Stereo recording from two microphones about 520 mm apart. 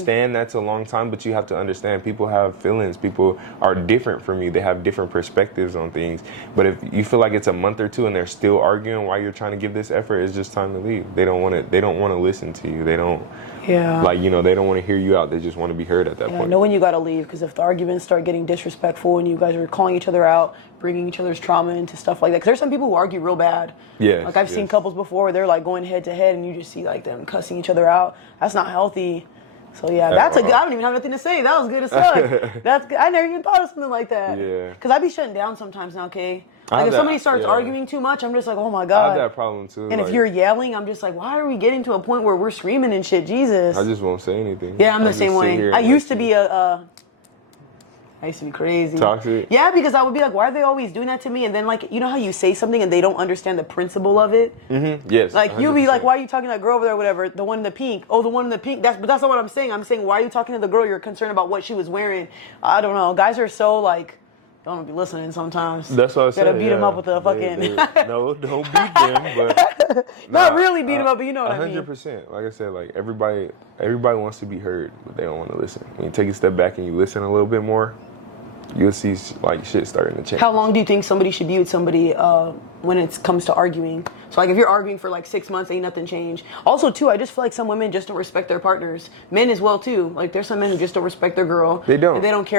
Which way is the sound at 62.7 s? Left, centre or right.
Left.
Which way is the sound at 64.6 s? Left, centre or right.
Left.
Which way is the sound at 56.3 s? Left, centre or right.
Left.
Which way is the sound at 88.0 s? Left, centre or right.
Left.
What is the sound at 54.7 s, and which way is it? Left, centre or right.
Speech, right.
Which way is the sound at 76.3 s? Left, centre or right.
Right.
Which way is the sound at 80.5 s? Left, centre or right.
Left.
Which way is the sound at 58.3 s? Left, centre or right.
Left.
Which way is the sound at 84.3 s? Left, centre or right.
Left.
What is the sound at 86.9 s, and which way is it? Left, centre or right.
Speech, left.